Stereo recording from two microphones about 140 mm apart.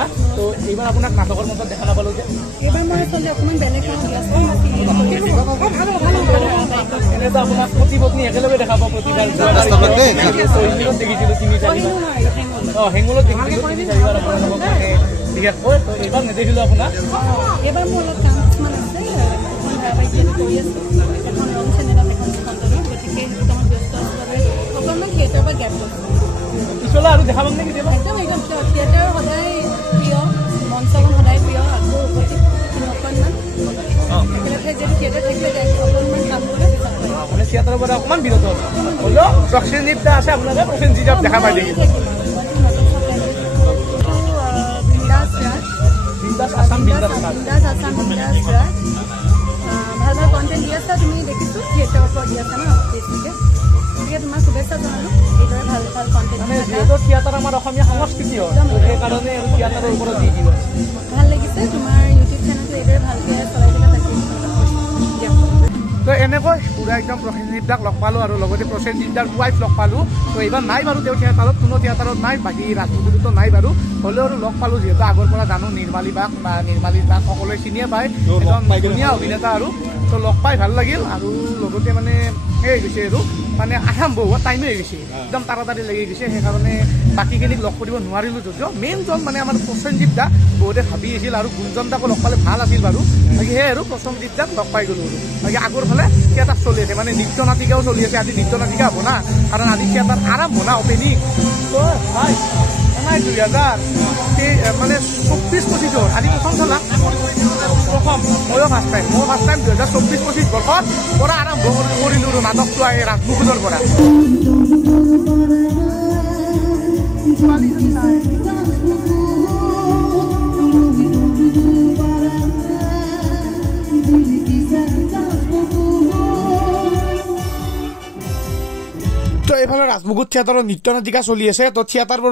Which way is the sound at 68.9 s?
10° right (ahead or behind).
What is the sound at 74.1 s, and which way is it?
Speech, 20° right (ahead or behind).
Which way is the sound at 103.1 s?
20° right (ahead or behind).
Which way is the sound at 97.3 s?
20° right (ahead or behind).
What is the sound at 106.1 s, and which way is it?
Speech, 25° right (ahead or behind).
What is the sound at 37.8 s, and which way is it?
Speech, 20° right (ahead or behind).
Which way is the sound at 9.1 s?
45° right (ahead or behind).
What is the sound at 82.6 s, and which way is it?
Speech, 15° right (ahead or behind).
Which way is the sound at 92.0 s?
15° right (ahead or behind).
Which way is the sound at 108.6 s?
15° right (ahead or behind).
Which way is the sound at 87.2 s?
15° right (ahead or behind).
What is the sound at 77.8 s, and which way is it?
Speech, 15° right (ahead or behind).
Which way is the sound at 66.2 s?
15° right (ahead or behind).